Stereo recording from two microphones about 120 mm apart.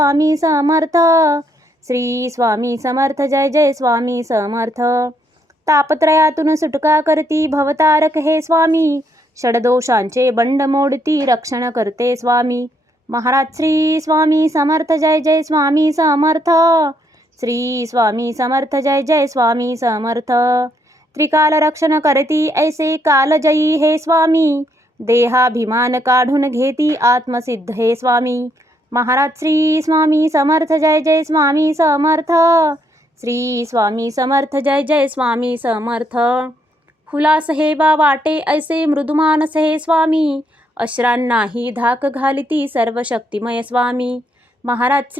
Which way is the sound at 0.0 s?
30° right (ahead or behind).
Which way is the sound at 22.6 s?
25° right (ahead or behind).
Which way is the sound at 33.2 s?
25° right (ahead or behind).